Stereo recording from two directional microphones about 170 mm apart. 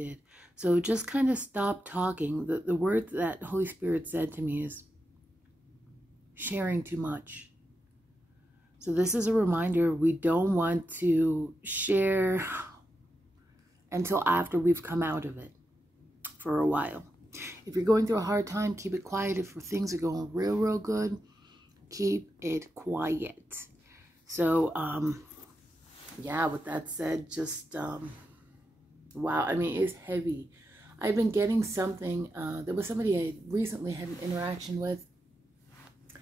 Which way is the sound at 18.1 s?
20° right (ahead or behind).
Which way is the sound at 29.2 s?
10° right (ahead or behind).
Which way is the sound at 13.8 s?
15° right (ahead or behind).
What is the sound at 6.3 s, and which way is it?
A woman's voice, 10° right (ahead or behind).